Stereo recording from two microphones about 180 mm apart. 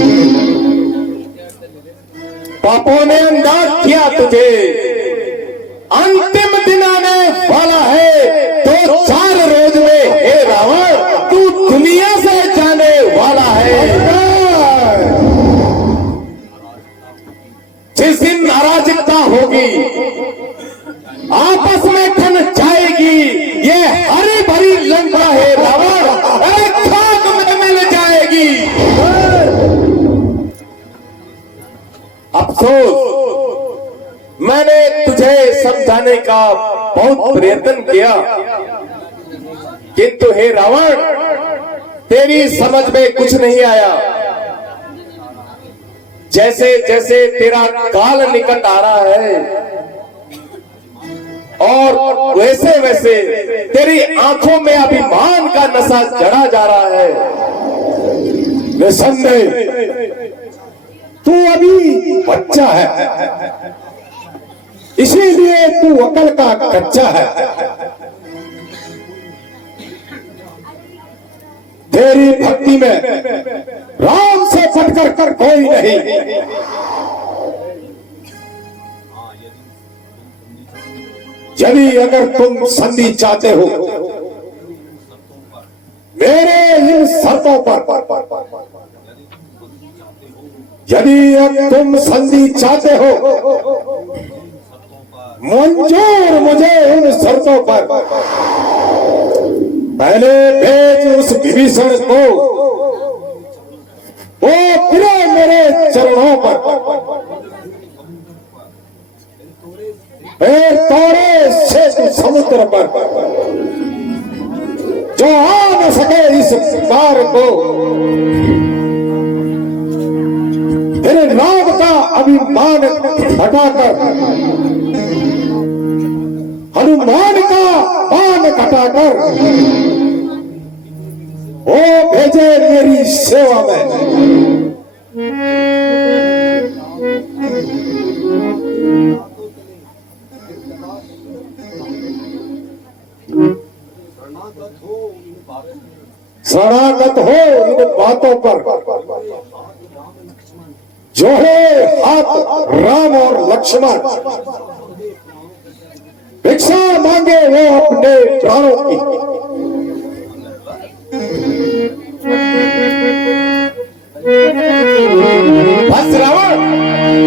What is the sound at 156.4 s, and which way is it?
Speech, 40° right (ahead or behind).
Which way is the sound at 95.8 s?
40° right (ahead or behind).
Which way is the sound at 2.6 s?
40° right (ahead or behind).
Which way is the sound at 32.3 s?
40° right (ahead or behind).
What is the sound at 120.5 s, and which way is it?
Music, 40° right (ahead or behind).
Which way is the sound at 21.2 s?
40° right (ahead or behind).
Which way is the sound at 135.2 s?
40° right (ahead or behind).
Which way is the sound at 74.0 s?
40° right (ahead or behind).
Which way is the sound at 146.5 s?
40° right (ahead or behind).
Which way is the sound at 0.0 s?
40° right (ahead or behind).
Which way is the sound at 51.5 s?
40° right (ahead or behind).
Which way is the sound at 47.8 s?
40° right (ahead or behind).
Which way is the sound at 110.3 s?
40° right (ahead or behind).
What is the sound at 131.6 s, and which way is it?
A man's voice, 40° right (ahead or behind).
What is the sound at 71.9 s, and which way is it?
Chuckle, 40° right (ahead or behind).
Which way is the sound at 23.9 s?
40° right (ahead or behind).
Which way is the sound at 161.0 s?
40° right (ahead or behind).